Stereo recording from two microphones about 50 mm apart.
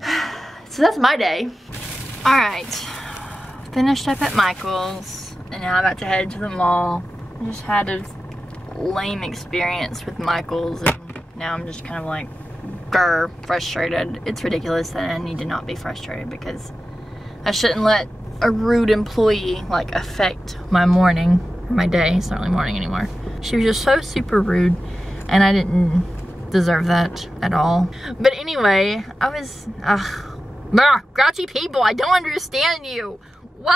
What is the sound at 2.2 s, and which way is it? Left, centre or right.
Speech, centre.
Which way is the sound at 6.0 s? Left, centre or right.
Centre.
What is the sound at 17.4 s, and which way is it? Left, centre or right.
Speech, centre.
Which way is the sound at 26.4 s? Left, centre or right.
Centre.